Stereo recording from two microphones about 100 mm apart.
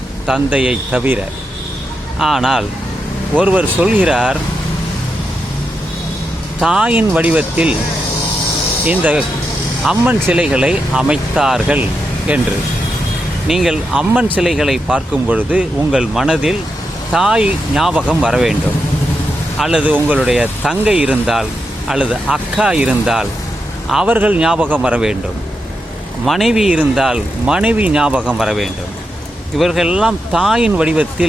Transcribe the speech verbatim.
தந்தையை தவிர. ஆனால் ஒருவர் சொல்கிறார், தாயின் வடிவத்தில் இந்த அம்மன் சிலைகளை அமைத்தார்கள் என்று. நீங்கள் அம்மன் சிலைகளை பார்க்கும் பொழுது உங்கள் மனதில் தாய் ஞாபகம் வர வேண்டும். அல்லது உங்களுடைய தங்கை இருந்தால் அல்லது அக்கா இருந்தால் அவர்கள் ஞாபகம் வர வேண்டும். மனைவி இருந்தால் மனைவி ஞாபகம் வர வேண்டும். இவர்களெல்லாம் தாயின் வடிவத்தில்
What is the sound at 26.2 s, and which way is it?
Speech, centre (ahead or behind).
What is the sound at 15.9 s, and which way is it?
Speech, 5° right (ahead or behind).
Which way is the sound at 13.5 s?
5° right (ahead or behind).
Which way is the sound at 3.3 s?
15° right (ahead or behind).